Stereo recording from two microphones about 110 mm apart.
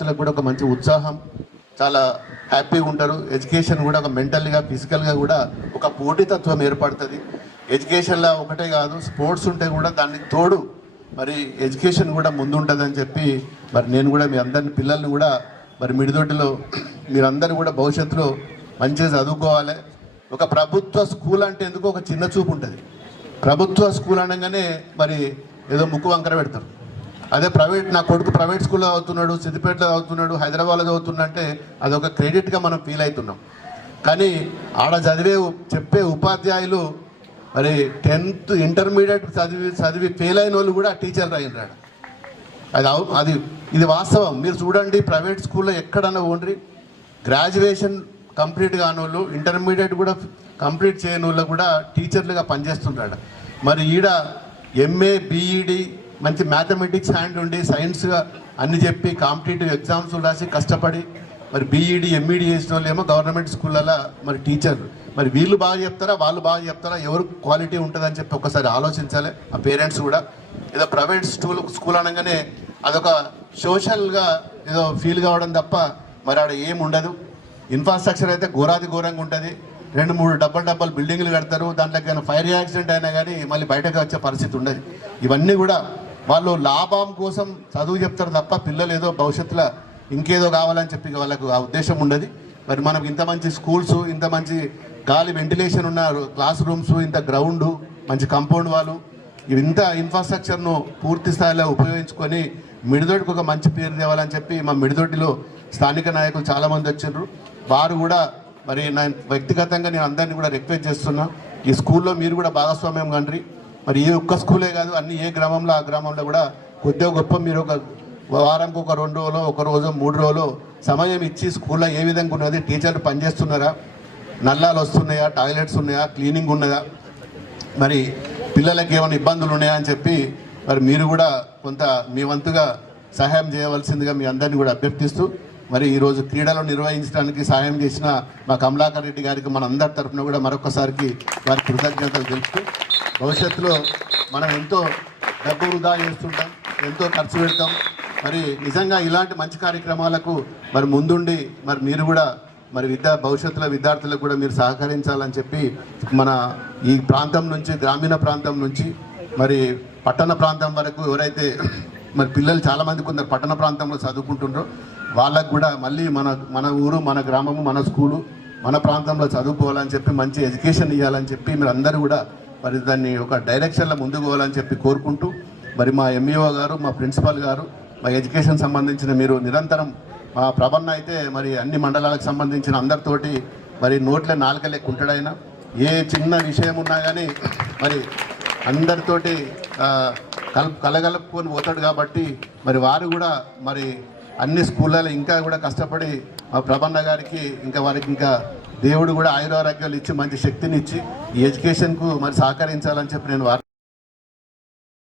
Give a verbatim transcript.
కూడా ఒక మంచి ఉత్సాహం, చాలా హ్యాపీగా ఉంటారు. ఎడ్యుకేషన్ కూడా ఒక మెంటల్గా ఫిజికల్గా కూడా ఒక పోటీతత్వం ఏర్పడుతుంది. ఎడ్యుకేషన్లో ఒకటే కాదు, స్పోర్ట్స్ ఉంటే కూడా దానికి తోడు మరి ఎడ్యుకేషన్ కూడా ముందుంటుందని చెప్పి మరి నేను కూడా మీ అందరిని పిల్లల్ని కూడా మరి మిడిదొడ్డిలో మీరందరూ కూడా భవిష్యత్తులో మంచిగా చదువుకోవాలి. ఒక ప్రభుత్వ స్కూల్ అంటే ఎందుకు ఒక చిన్న చూపు ఉంటుంది. ప్రభుత్వ స్కూల్ అనగానే మరి ఏదో ముక్కు వంకర పెడతారు. అదే ప్రైవేట్, నా కొడుకు ప్రైవేట్ స్కూల్లో చదువుతున్నాడు, సిద్దిపేటలో చదువుతున్నాడు, హైదరాబాద్లో చదువుతున్నంటే అదొక క్రెడిట్గా మనం ఫీల్ అవుతున్నాం. కానీ ఆడ చదివే చెప్పే ఉపాధ్యాయులు మరి టెన్త్ ఇంటర్మీడియట్ చదివి చదివి ఫెయిల్ అయిన వాళ్ళు కూడా టీచర్లు అయినాడు. అది అది ఇది వాస్తవం. మీరు చూడండి, ప్రైవేట్ స్కూల్లో ఎక్కడన్నా ఓన్రీ గ్రాడ్యుయేషన్ కంప్లీట్ కాని వాళ్ళు, ఇంటర్మీడియట్ కూడా కంప్లీట్ చేయని వాళ్ళు కూడా టీచర్లుగా పనిచేస్తుంటాడు. మరి ఈడ ఎంఏ బీఈడి మంచి మ్యాథమెటిక్స్ హ్యాండ్ ఉండి సైన్స్గా అన్ని చెప్పి కాంపిటేటివ్ ఎగ్జామ్స్ రాసి కష్టపడి మరి బీఈడి ఎంఈడి చేసిన వాళ్ళు ఏమో గవర్నమెంట్ స్కూళ్ళలో మరి టీచర్లు. మరి వీళ్ళు బాగా చెప్తారా, వాళ్ళు బాగా చెప్తారా, ఎవరు క్వాలిటీ ఉంటుందని చెప్పి ఒకసారి ఆలోచించాలి ఆ పేరెంట్స్ కూడా. ఏదో ప్రైవేట్ స్కూల్ స్కూల్ అనగానే అదొక సోషల్గా ఏదో ఫీల్ కావడం తప్ప మరి ఆడ ఏం ఉండదు. ఇన్ఫ్రాస్ట్రక్చర్ అయితే ఘోరాది ఘోరంగా ఉంటుంది. రెండు మూడు డబ్బల్ డబ్బల్ బిల్డింగ్లు కడతారు, దాంట్లోకి కానీ ఫైర్ యాక్సిడెంట్ అయినా కానీ మళ్ళీ బయటకు వచ్చే పరిస్థితి ఉండదు. ఇవన్నీ కూడా వాళ్ళు లాభం కోసం చదువు చెప్తారు తప్ప పిల్లలు ఏదో భవిష్యత్తులో ఇంకేదో కావాలని చెప్పి వాళ్ళకు ఆ ఉద్దేశం ఉండదు. మరి మనకు ఇంత మంచి స్కూల్స్, ఇంత మంచి గాలి వెంటిలేషన్ ఉన్న క్లాస్ రూమ్స్, ఇంత గ్రౌండు, మంచి కాంపౌండ్ వాళ్ళు, ఇంత ఇన్ఫ్రాస్ట్రక్చర్ను పూర్తి స్థాయిలో ఉపయోగించుకొని మిడిదొడ్డికి ఒక మంచి పేరు తేవాలని చెప్పి మా మిడిదొడ్డిలో స్థానిక నాయకులు చాలామంది వచ్చారు. వారు కూడా మరి నేను వ్యక్తిగతంగా నేను అందరినీ కూడా రిక్వెస్ట్ చేస్తున్నా, ఈ స్కూల్లో మీరు కూడా భాగస్వామ్యం కండ్రి. మరి ఏ ఒక్క స్కూలే కాదు, అన్ని ఏ గ్రామంలో ఆ గ్రామంలో కూడా కొద్దిగా గొప్ప మీరు ఒక వారంకి ఒక రెండు రోజులు, ఒక రోజు, మూడు రోజులు సమయం ఇచ్చి స్కూల్లో ఏ విధంగా ఉన్నది, టీచర్లు పనిచేస్తున్నారా, నల్లాలు వస్తున్నాయా, టాయిలెట్స్ ఉన్నాయా, క్లీనింగ్ ఉన్నదా, మరి పిల్లలకి ఏమైనా ఇబ్బందులు ఉన్నాయా అని చెప్పి మరి మీరు కూడా కొంత మీ వంతుగా సహాయం చేయవలసిందిగా మీ అందరినీ కూడా అభ్యర్థిస్తూ, మరి ఈరోజు క్రీడలు నిర్వహించడానికి సహాయం చేసిన మా కమలాకర్ రెడ్డి గారికి మన అందరి తరఫున కూడా మరొకసారికి వారి కృతజ్ఞతలు తెలుపుతూ, భవిష్యత్తులో మనం ఎంతో డబ్బు వృధా చేస్తుంటాం, ఎంతో ఖర్చు పెడతాం. మరి నిజంగా ఇలాంటి మంచి కార్యక్రమాలకు మరి ముందుండి మరి మీరు కూడా మరి విద్యా భవిష్యత్తులో విద్యార్థులకు కూడా మీరు సహకరించాలని చెప్పి మన ఈ ప్రాంతం నుంచి, గ్రామీణ ప్రాంతం నుంచి మరి పట్టణ ప్రాంతం వరకు ఎవరైతే మరి పిల్లలు చాలామంది కొందరు పట్టణ ప్రాంతంలో చదువుకుంటున్నారో వాళ్ళకు కూడా మళ్ళీ మన మన ఊరు, మన గ్రామము, మన స్కూలు, మన ప్రాంతంలో చదువుకోవాలని చెప్పి మంచి ఎడ్యుకేషన్ ఇవ్వాలని చెప్పి మీరు అందరూ కూడా మరి దాన్ని ఒక డైరెక్షన్లో ముందుకు పోవాలని చెప్పి కోరుకుంటూ, మరి మా ఎంఈఓ గారు, మా ప్రిన్సిపాల్ గారు, మా ఎడ్యుకేషన్ సంబంధించిన మీరు నిరంతరం మా ప్రబన్న అయితే మరి అన్ని మండలాలకు సంబంధించిన అందరితోటి మరి నోట్ల నాలుక లెక్క ఉంటాడైనా, ఏ చిన్న విషయం ఉన్నా కానీ మరి అందరితోటి కల కలగలుపుకొని పోతాడు. కాబట్టి మరి వారు కూడా మరి అన్ని స్కూళ్ళలో ఇంకా కూడా కష్టపడి మా ప్రబన్న గారికి ఇంకా వారికి ఇంకా దేవుడు కూడా ఆయురారోగ్యాలు ఇచ్చి మంచి శక్తిని ఇచ్చి ఈ ఎడ్యుకేషన్కు మరి సహకరించాలని చెప్పి నేను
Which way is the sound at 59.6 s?
60° left (ahead or behind).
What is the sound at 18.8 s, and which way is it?
A man's voice, 30° left (ahead or behind).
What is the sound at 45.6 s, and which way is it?
A man's voice, 30° left (ahead or behind).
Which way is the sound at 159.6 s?
30° left (ahead or behind).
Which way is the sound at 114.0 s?
30° left (ahead or behind).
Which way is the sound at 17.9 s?
70° left (ahead or behind).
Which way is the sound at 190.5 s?
35° left (ahead or behind).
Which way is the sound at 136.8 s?
30° left (ahead or behind).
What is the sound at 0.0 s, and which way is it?
A man's voice, 35° left (ahead or behind).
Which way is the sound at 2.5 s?
30° left (ahead or behind).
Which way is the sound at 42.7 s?
30° left (ahead or behind).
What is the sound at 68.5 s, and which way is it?
A man's voice, 60° left (ahead or behind).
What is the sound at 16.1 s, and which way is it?
A man's voice, 30° left (ahead or behind).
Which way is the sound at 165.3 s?
25° left (ahead or behind).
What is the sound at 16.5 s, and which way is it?
A man's voice, 55° left (ahead or behind).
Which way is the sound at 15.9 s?
55° left (ahead or behind).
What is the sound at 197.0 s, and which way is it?
Speech, 35° left (ahead or behind).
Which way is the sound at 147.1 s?
30° left (ahead or behind).